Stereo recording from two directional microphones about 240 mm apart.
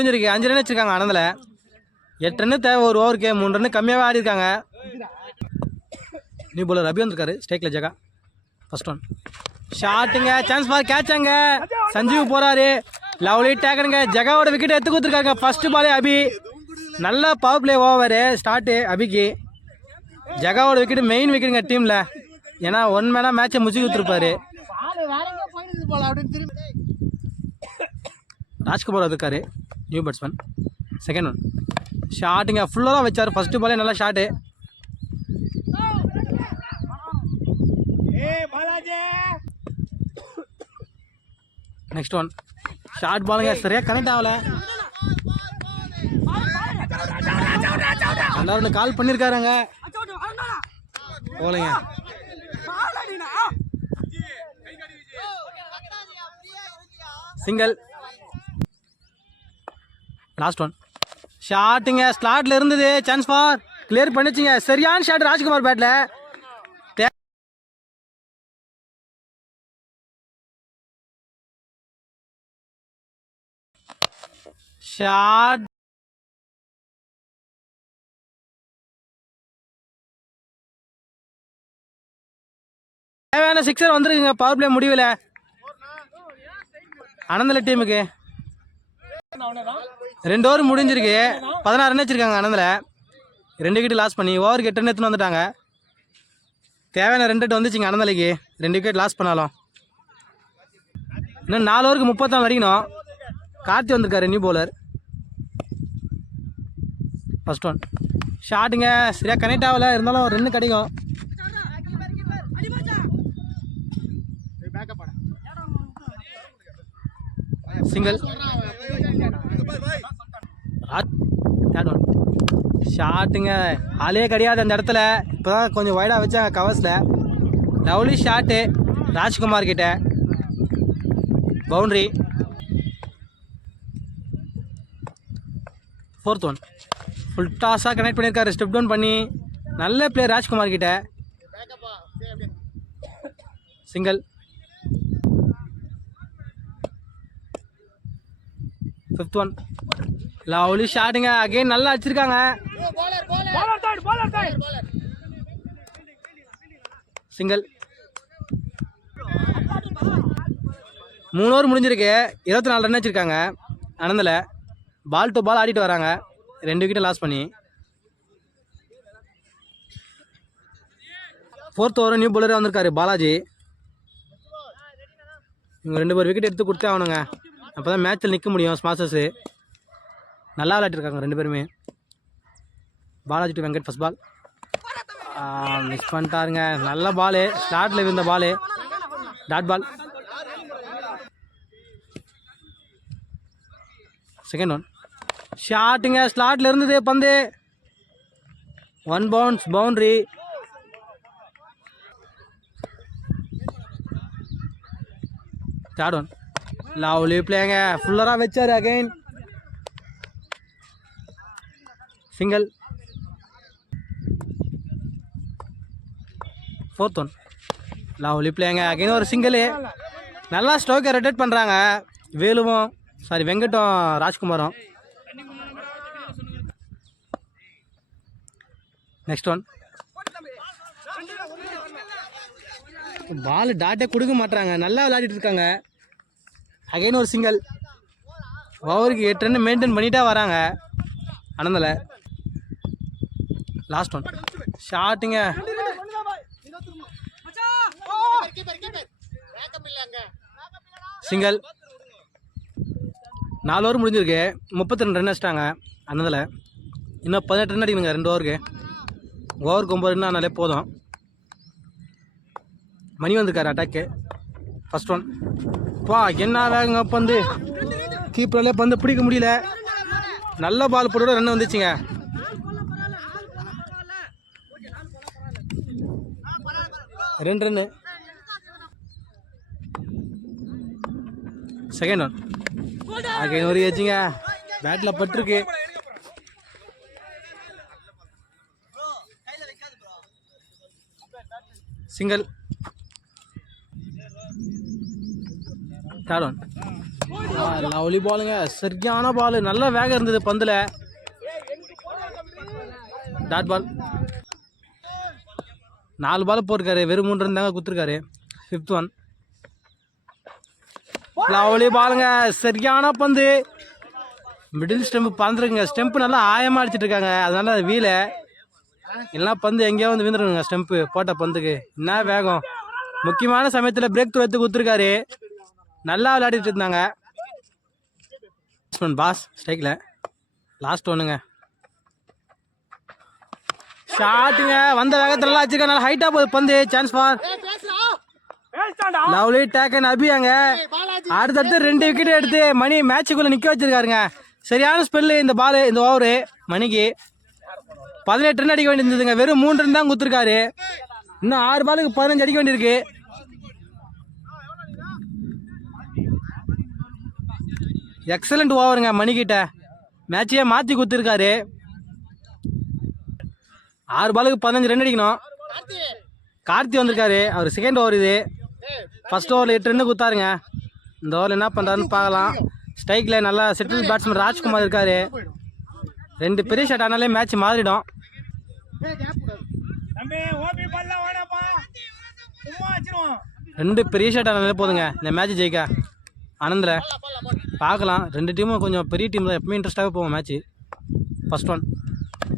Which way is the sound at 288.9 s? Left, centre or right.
Right.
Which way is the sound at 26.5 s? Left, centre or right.
Centre.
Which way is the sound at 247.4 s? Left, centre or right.
Right.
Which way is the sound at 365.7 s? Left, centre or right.
Right.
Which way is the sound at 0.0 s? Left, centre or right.
Centre.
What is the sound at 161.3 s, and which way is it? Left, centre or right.
Speech, centre.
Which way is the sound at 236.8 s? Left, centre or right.
Centre.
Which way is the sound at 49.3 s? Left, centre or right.
Right.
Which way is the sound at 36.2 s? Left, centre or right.
Centre.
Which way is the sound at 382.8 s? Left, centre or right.
Right.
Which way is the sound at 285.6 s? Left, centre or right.
Right.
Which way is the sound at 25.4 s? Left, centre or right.
Right.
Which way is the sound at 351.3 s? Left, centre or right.
Centre.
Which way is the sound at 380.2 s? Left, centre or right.
Right.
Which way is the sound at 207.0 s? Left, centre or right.
Centre.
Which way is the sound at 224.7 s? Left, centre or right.
Left.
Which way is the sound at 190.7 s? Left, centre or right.
Left.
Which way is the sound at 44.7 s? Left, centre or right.
Right.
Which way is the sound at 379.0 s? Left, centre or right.
Right.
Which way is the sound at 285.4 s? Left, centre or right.
Centre.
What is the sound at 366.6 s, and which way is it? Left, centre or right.
A man's voice, centre.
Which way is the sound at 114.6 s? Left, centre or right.
Centre.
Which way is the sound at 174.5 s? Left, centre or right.
Centre.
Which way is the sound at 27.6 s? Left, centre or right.
Right.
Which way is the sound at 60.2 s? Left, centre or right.
Centre.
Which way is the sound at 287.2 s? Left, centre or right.
Right.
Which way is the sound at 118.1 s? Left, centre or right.
Right.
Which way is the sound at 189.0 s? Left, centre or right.
Centre.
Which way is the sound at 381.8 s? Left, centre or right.
Left.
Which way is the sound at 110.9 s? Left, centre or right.
Right.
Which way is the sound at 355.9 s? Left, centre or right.
Left.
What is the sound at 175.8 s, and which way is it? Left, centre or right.
Speech, centre.